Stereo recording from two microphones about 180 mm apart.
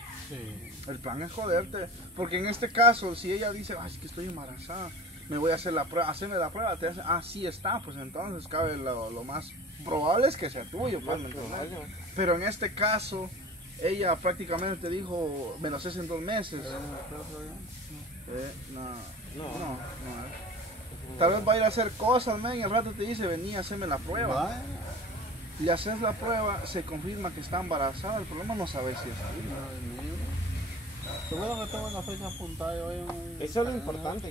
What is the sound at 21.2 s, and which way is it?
A man's voice, 30° right (ahead or behind).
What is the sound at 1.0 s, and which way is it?
Speech, 30° right (ahead or behind).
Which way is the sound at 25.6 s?
30° right (ahead or behind).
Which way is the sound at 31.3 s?
15° right (ahead or behind).